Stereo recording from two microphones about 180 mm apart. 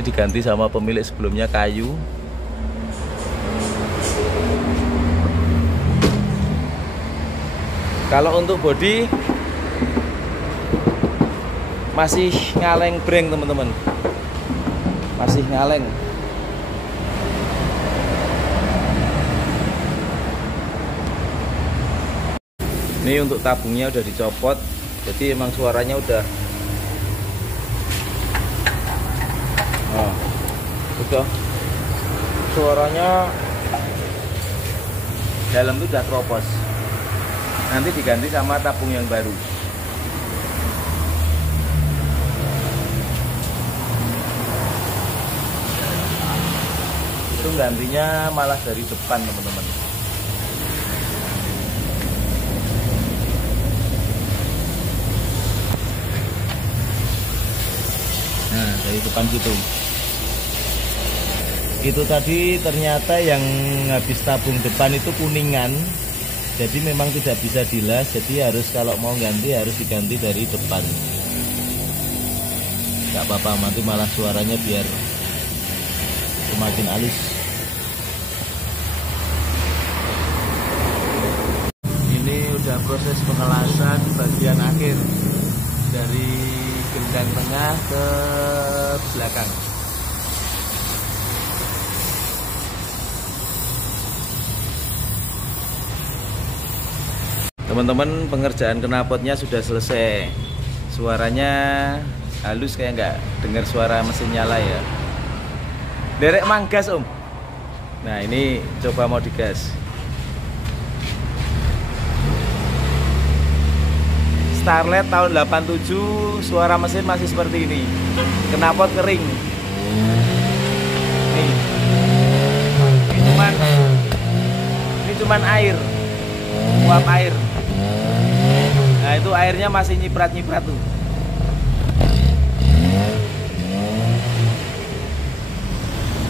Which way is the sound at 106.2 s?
Centre (ahead or behind).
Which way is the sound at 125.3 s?
Centre (ahead or behind).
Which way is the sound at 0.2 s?
10° right (ahead or behind).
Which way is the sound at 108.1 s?
Centre (ahead or behind).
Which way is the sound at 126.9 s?
Centre (ahead or behind).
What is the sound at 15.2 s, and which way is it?
Speech, 15° right (ahead or behind).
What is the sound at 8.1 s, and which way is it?
Speech, 5° left (ahead or behind).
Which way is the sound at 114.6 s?
5° right (ahead or behind).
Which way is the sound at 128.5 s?
Centre (ahead or behind).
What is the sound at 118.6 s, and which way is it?
Speech, centre (ahead or behind).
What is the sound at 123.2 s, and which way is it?
Vehicle, centre (ahead or behind).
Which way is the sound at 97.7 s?
5° right (ahead or behind).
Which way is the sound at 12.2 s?
5° right (ahead or behind).